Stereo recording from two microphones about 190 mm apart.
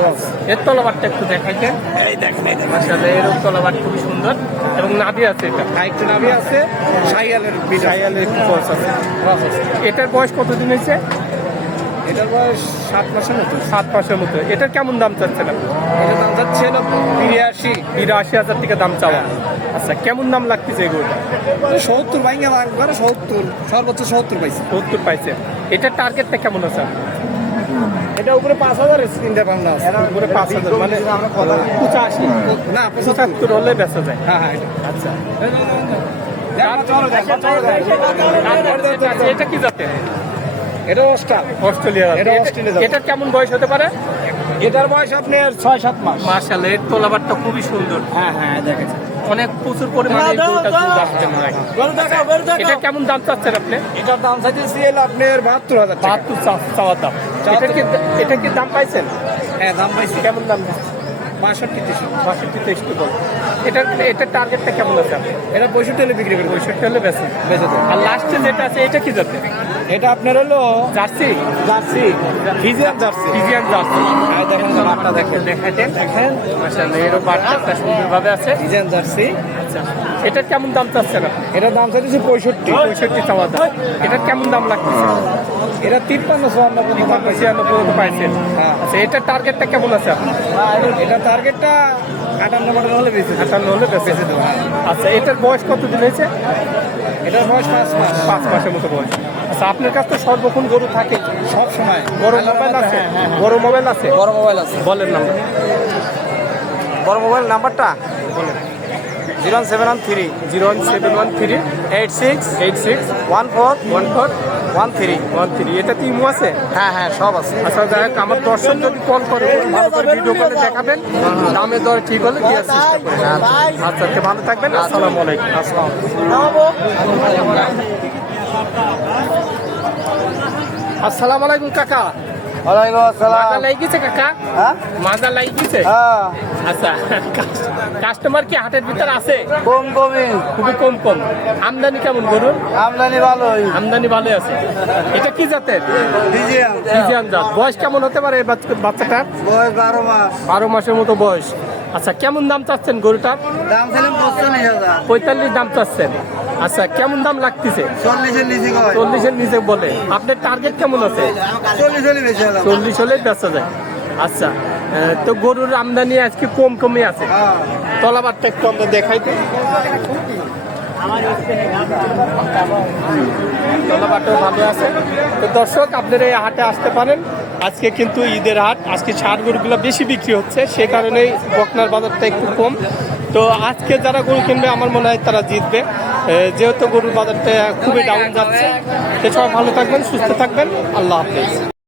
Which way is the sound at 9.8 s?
10° right (ahead or behind).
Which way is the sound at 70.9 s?
10° right (ahead or behind).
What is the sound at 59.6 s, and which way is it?
Speech, 60° right (ahead or behind).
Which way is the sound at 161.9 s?
60° left (ahead or behind).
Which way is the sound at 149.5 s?
60° left (ahead or behind).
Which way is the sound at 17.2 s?
65° right (ahead or behind).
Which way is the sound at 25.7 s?
10° right (ahead or behind).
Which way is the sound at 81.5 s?
50° right (ahead or behind).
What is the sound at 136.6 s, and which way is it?
Speech, 25° right (ahead or behind).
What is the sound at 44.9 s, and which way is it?
Speech, 55° right (ahead or behind).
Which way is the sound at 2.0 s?
20° right (ahead or behind).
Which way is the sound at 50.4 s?
25° right (ahead or behind).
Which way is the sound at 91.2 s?
60° right (ahead or behind).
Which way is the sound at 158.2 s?
60° left (ahead or behind).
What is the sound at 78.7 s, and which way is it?
Speech, 45° right (ahead or behind).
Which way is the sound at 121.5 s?
20° right (ahead or behind).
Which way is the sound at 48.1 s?
30° right (ahead or behind).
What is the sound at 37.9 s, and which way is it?
Speech, 55° right (ahead or behind).